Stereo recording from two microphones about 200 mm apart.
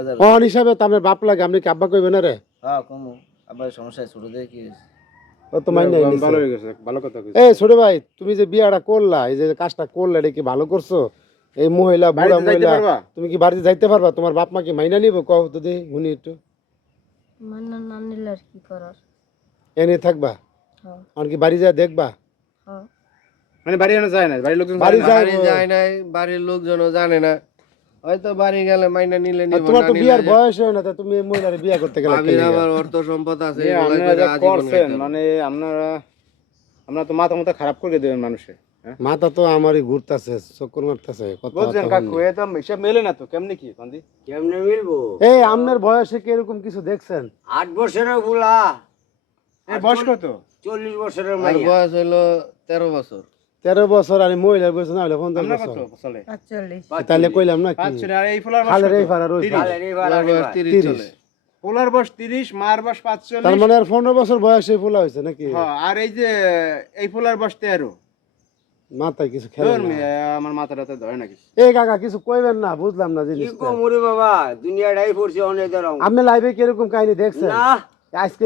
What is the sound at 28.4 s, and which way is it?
Speech, 30° left (ahead or behind).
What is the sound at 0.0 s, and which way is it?
A man's voice, 35° left (ahead or behind).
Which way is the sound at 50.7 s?
10° right (ahead or behind).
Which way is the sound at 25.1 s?
45° left (ahead or behind).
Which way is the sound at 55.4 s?
30° left (ahead or behind).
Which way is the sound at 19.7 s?
15° left (ahead or behind).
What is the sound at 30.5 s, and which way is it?
Speech, 25° left (ahead or behind).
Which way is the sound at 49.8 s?
35° left (ahead or behind).